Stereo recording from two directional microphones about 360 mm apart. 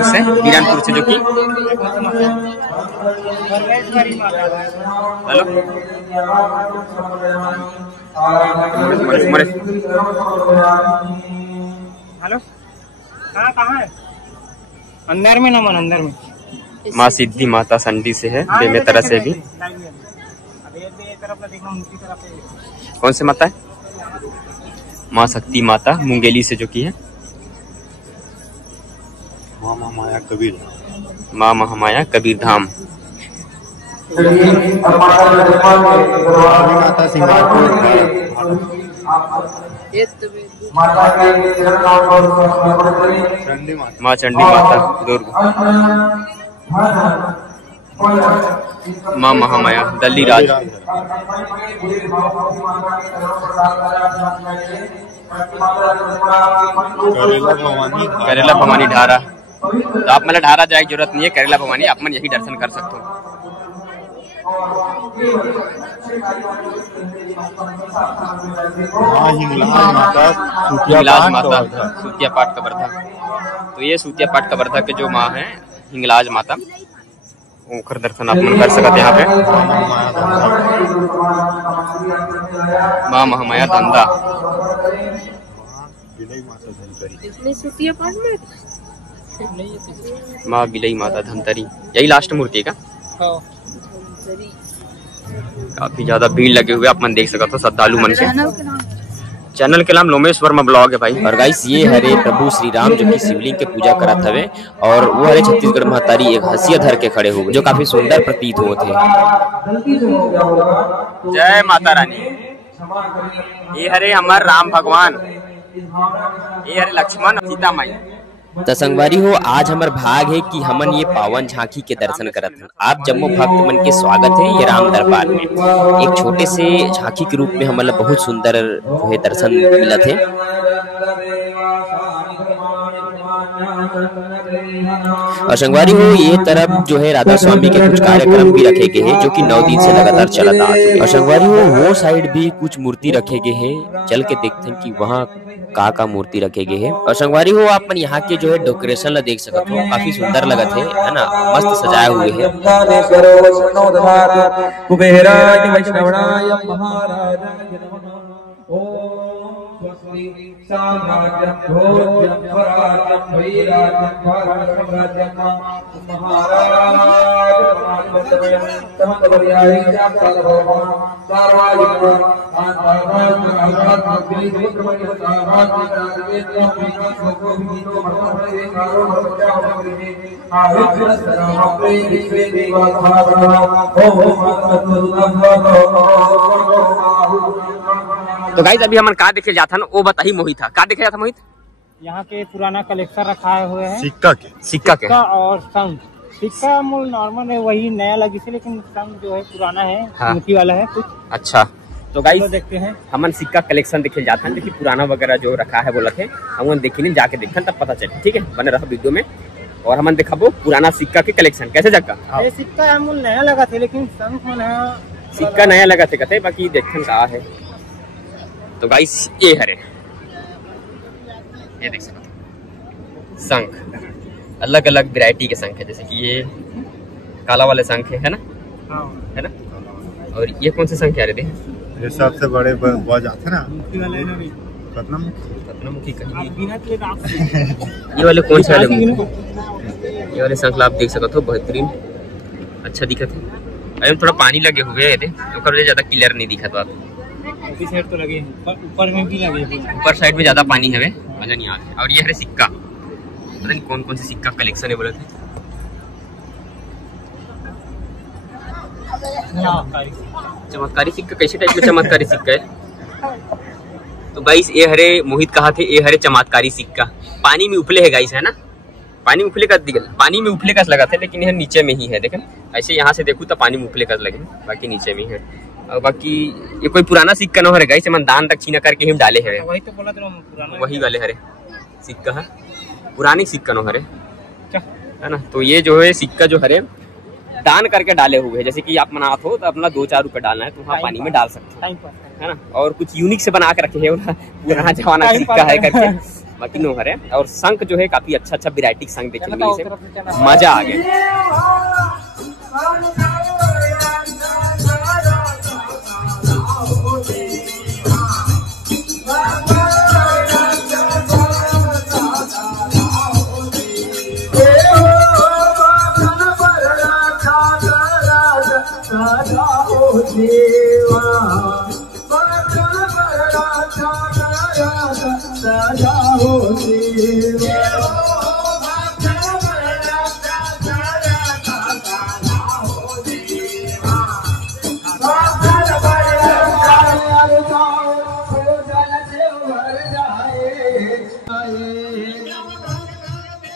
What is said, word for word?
से ईरानपुर से जो कि हेलो हेलो कहाँ कहाँ है? अंदर में ना मन अंदर में माँ सिद्धि माता संडी से है बेमे तरह से भी। कौन से माता है? माँ शक्ति माता मुंगेली से जो की है। माँ महामाया कबीर माँ महामाया कबीर धाम। माँ चंडी माता दुर्ग। माँ महामाया दल्ली राज। करेला भवानी ढारा। तो आप मतलब ढारा जाए की जरूरत नहीं है, करेला भवानी आप मन यही दर्शन कर सकते हो। हिंगलाज माता सूतिया पाठ कबरधा। तो ये सूतिया पाठ कबरधा के जो माँ है हिंगलाज माता, ओखर दर्शन आप मन कर सकते यहाँ पे। माँ महामाया धंधा। माँ बिलई माता धनतरी, यही लास्ट मूर्ति है का? काफी ज्यादा भीड़ लगे हुए आप मन देख सकते हो श्रद्धालु मन से। चैनल के नाम लोमेश वर्मा ब्लॉग है भाई। और गाइस ये हरे प्रभु श्री राम जो कि शिवलिंग के पूजा करत हवे और वो हरे छत्तीसगढ़ महतारी एक हंसिया धर के खड़े हुए जो काफी सुंदर प्रतीत होते हैं। जय माता रानी। ये हरे हमार राम भगवान, ये हरे लक्ष्मण सीता माई। तो संगवारी हो आज हमार भाग है कि हमन ये पावन झांकी के दर्शन करत हैं। आप जम्मू भक्त मन के स्वागत है ये राम दरबार में। एक छोटे से झांकी के रूप में हमारा बहुत सुंदर जो है दर्शन मिला थे। और संगवारी हो ये तरफ जो है राधा स्वामी के कुछ कार्यक्रम भी रखे गए हैं जो कि नौ दिन से लगातार चलता है। और संगवारी हो वो साइड भी कुछ मूर्ति रखे गए हैं, चल के देखते हैं कि वहाँ का का मूर्ति रखे गए हैं। और संगवारी हो आप यहाँ के जो है डेकोरेशन ला देख सकते हो, काफी सुंदर लगत है, है ना, मस्त सजाए हुए हैं। तो गाइस अभी हमन का देखे जाथन वो बताही मोहित था का देखे जाथा मोहित। यहाँ के पुराना कलेक्शन रखा हुए है सिक्का के सिक्का के और शंख। सिक्का मूल नॉर्मल है, वही नया लगी से, लेकिन शंख जो है पुराना है, कीमती हाँ। वाला है कुछ। अच्छा तो गाइस देखते हैं, हमन सिक्का कलेक्शन देखे जाते हैं, देखिए पुराना वगैरह जो रखा है बोलत है, हम देखी जाके देखें तब पता चले। ठीक है, बने रहा वीडियो में और हमन दिखाबो पुराना सिक्का के कलेक्शन कैसे जगह। ये सिक्का हमन नया लगा थे, लेकिन शंख मन सिक्का नया लगा थे कहते, बाकी देखन का है। तो गाइस ये हरे ये देख सकते शंख, अलग अलग वैरायटी के शंख है, जैसे कि ये काला वाले शंख है ना, है ना। और ये कौन से शंख आ रहे थे? ये सबसे बड़े बाज आते ना, रत्नमुखी कहीं। ये वाले कौन से वाले? ये वाले शंख आप देख सकते हो, बेहतरीन अच्छा दिखा था। अरे थोड़ा पानी लगे हुए है, तो ज्यादा क्लियर नहीं दिखा। तो आप साइड तो लगे, ऊपर में भी लगे, ऊपर साइड में ज्यादा पानी है, मजा नहीं आता। और ये है सिक्का, पता नहीं कौन कौन से सिक्का कलेक्शन है बोले थे। चमत्कारी सिक्का कैसे टाइप में चमत्कारी सिक्का है? तो गाइस ये हरे मोहित कहा थे, ये हरे चमत्कारी सिक्का पानी में उफले है गाइस, है ना। पानी में उफले का पानी में उफले का लगा था, लेकिन यह नीचे में ही है। देखें ऐसे यहाँ से देखूँ तो पानी में उफले का लगे, बाकी नीचे में है। और बाकी ये कोई पुराना सिक्का न हो रहा गाइस, मन दान तक छीना करके हम डाले है, वही तो बोला था पुराना, वही वाले हरे सिक्का है, पुरानी सिक्का न हरे, है ना। तो ये जो है सिक्का जो हरे दान करके डाले हुए हैं, जैसे कि आप मनात हो तो अपना दो चार रुपए डालना है तो वहाँ पानी में डाल सकते हैं, है ना। और कुछ यूनिक से बना के रखे है, पुराना जमाना सिक्का है करके, बाकी नो हरे। और शंख जो है काफी अच्छा अच्छा वैरायटी शंख देखने में मजा आ गया।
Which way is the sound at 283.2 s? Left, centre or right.
Centre.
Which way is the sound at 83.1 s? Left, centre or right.
Centre.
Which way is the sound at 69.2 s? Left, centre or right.
Left.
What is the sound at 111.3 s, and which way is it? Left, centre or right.
A man's voice, centre.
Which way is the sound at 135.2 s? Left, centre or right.
Centre.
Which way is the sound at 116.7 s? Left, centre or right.
Centre.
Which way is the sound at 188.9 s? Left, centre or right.
Centre.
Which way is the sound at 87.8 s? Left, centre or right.
Right.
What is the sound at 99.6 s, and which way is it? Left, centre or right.
A man's voice, centre.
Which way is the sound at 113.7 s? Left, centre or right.
Centre.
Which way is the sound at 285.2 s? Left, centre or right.
Centre.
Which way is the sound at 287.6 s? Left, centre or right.
Centre.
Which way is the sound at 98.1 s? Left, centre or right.
Centre.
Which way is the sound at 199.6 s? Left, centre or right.
Centre.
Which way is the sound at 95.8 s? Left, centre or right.
Centre.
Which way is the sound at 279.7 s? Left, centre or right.
Left.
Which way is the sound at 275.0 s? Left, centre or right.
Centre.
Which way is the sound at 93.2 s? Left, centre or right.
Centre.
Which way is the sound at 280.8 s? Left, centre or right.
Centre.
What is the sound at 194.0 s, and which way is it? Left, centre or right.
Speech, centre.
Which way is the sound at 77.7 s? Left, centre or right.
Centre.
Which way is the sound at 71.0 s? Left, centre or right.
Centre.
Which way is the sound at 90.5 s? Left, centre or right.
Centre.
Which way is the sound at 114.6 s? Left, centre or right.
Centre.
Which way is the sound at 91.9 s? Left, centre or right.
Centre.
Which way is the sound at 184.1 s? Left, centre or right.
Centre.